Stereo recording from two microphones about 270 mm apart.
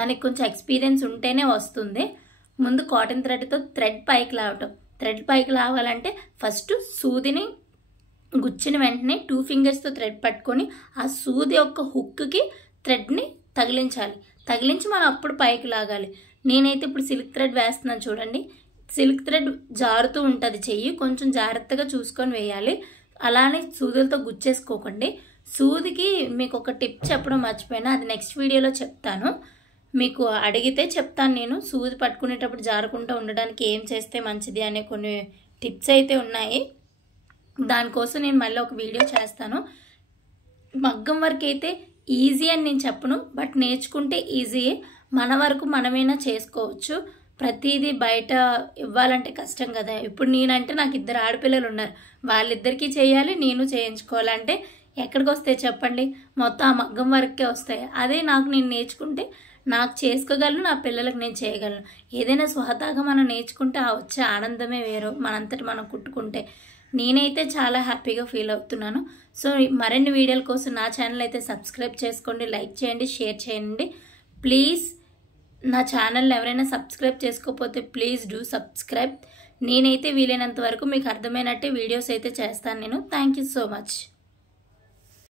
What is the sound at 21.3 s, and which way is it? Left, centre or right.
A woman's voice, centre.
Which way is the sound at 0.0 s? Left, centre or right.
Centre.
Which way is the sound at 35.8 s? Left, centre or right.
Centre.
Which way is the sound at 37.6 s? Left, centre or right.
Centre.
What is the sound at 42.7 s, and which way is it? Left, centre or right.
A woman's voice, centre.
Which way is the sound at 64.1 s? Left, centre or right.
Centre.